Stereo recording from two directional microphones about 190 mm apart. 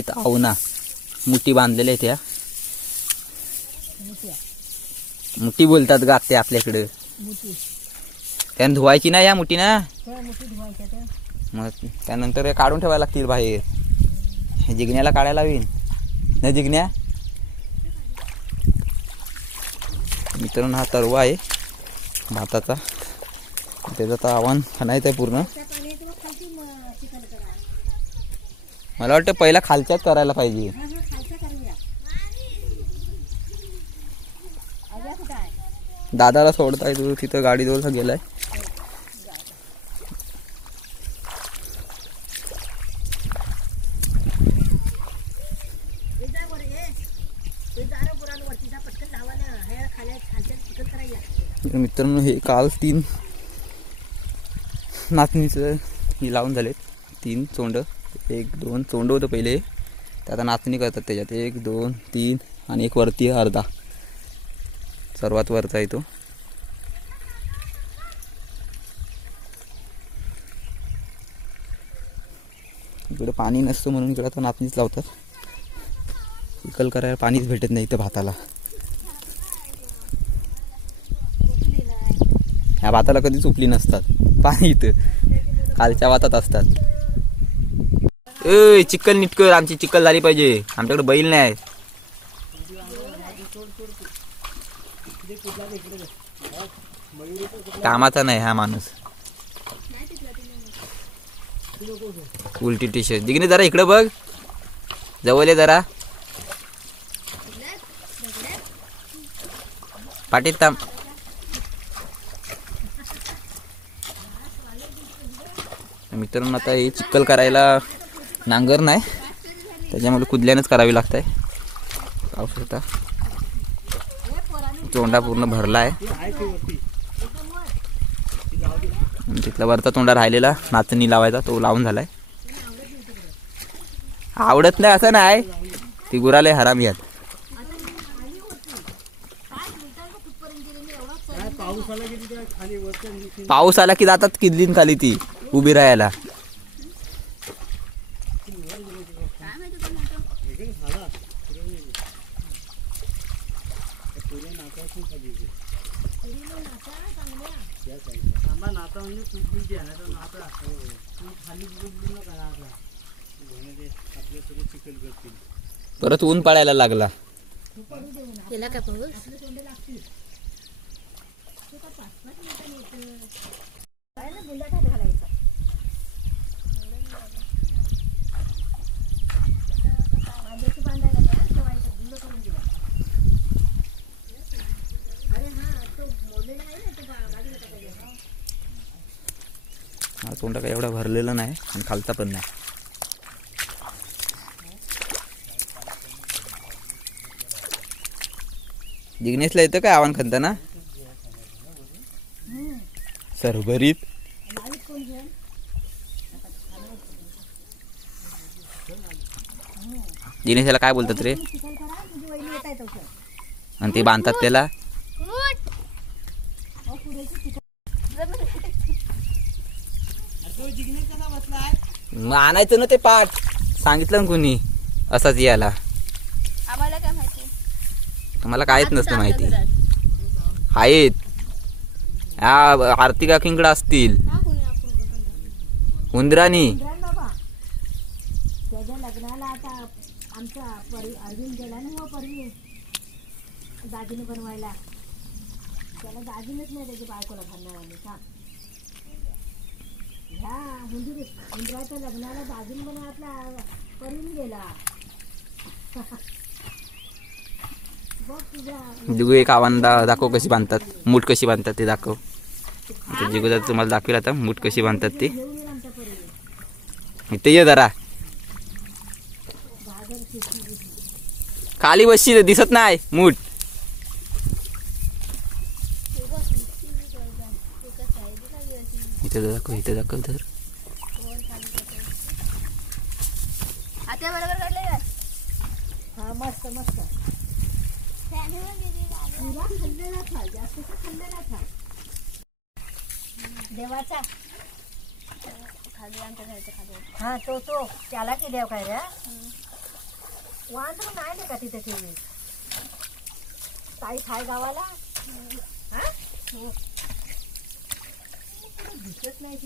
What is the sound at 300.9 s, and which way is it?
Speech, 30° left (ahead or behind).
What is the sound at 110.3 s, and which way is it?
Speech, centre (ahead or behind).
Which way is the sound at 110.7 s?
25° right (ahead or behind).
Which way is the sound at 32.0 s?
65° left (ahead or behind).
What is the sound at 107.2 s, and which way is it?
Boat, 30° right (ahead or behind).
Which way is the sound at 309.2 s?
50° right (ahead or behind).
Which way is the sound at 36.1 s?
20° left (ahead or behind).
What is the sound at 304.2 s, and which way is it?
Speech, 25° right (ahead or behind).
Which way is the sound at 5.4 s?
20° left (ahead or behind).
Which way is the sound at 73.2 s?
25° left (ahead or behind).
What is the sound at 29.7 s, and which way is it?
Speech, 20° left (ahead or behind).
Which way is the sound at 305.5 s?
45° right (ahead or behind).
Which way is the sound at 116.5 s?
20° left (ahead or behind).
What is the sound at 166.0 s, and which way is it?
Speech, 25° right (ahead or behind).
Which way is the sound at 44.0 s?
15° left (ahead or behind).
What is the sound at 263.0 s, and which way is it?
Speech, 5° left (ahead or behind).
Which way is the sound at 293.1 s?
60° left (ahead or behind).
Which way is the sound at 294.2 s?
50° left (ahead or behind).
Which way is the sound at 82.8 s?
10° left (ahead or behind).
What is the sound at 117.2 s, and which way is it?
Speech, 5° left (ahead or behind).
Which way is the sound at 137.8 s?
15° left (ahead or behind).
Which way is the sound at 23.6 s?
15° left (ahead or behind).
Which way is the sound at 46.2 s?
65° left (ahead or behind).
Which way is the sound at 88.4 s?
Centre (ahead or behind).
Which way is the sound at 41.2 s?
Centre (ahead or behind).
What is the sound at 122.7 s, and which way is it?
Speech, 5° right (ahead or behind).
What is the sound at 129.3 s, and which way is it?
Speech, centre (ahead or behind).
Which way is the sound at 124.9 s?
5° right (ahead or behind).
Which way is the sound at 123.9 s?
Centre (ahead or behind).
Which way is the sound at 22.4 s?
5° left (ahead or behind).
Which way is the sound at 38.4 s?
Centre (ahead or behind).